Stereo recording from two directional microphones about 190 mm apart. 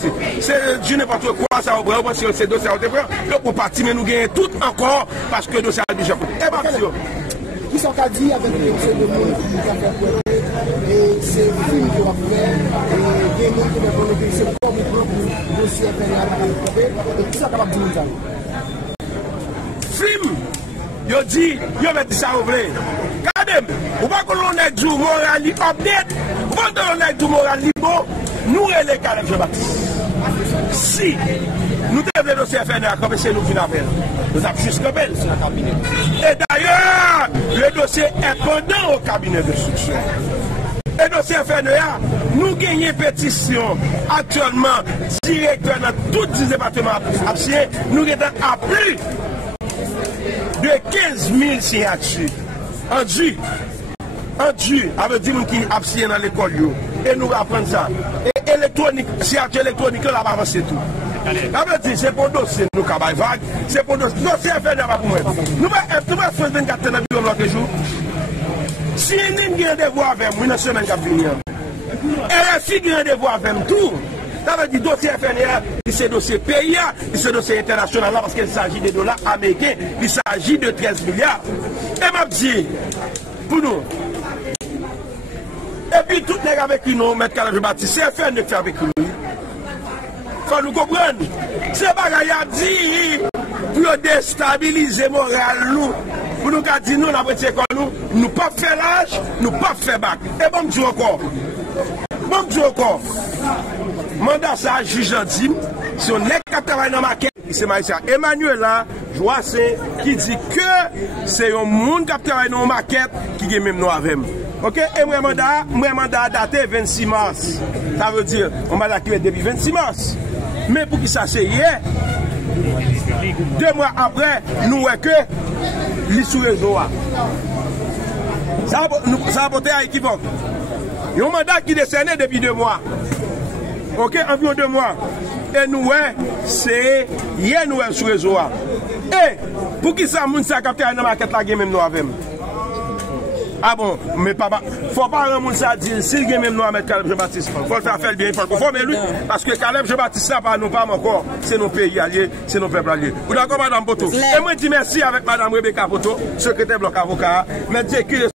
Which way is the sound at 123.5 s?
15° right (ahead or behind).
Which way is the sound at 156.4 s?
20° right (ahead or behind).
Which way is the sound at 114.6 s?
20° right (ahead or behind).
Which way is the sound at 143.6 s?
5° right (ahead or behind).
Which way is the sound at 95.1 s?
15° right (ahead or behind).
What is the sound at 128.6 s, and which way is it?
A man's voice, 15° right (ahead or behind).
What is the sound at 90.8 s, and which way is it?
A man's voice, centre (ahead or behind).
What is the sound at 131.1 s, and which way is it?
A man's voice, 10° right (ahead or behind).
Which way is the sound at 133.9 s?
10° right (ahead or behind).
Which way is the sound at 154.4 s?
10° right (ahead or behind).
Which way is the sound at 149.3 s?
10° right (ahead or behind).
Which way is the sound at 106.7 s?
15° right (ahead or behind).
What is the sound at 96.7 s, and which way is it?
Speech, 15° right (ahead or behind).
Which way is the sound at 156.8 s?
10° right (ahead or behind).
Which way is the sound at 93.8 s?
Centre (ahead or behind).